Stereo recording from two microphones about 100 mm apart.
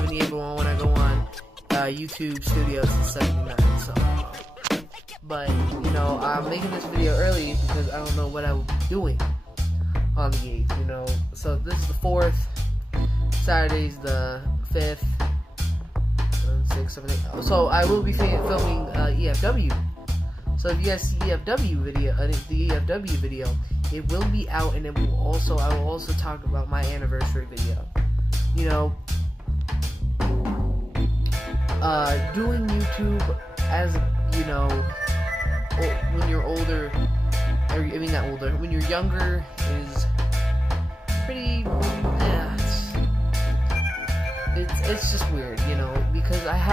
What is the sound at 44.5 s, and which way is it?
Music, 15° right (ahead or behind).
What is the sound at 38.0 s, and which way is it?
Speech, 5° right (ahead or behind).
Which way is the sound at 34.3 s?
Centre (ahead or behind).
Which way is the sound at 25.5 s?
Centre (ahead or behind).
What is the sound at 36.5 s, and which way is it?
Speech, centre (ahead or behind).